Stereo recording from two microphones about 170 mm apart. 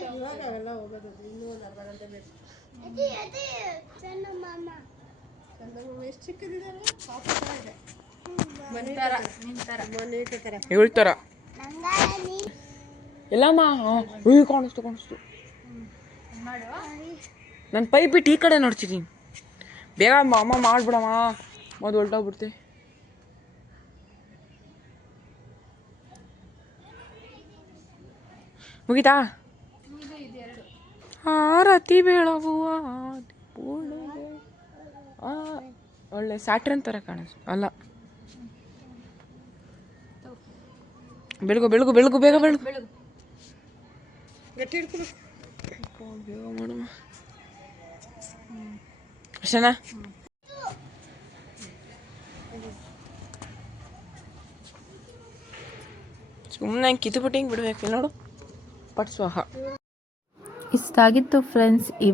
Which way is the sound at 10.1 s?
70° right (ahead or behind).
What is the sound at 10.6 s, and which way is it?
Speech, 10° right (ahead or behind).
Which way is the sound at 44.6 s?
90° right.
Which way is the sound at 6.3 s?
55° right (ahead or behind).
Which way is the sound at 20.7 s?
15° left (ahead or behind).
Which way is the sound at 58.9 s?
25° left (ahead or behind).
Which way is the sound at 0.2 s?
35° left (ahead or behind).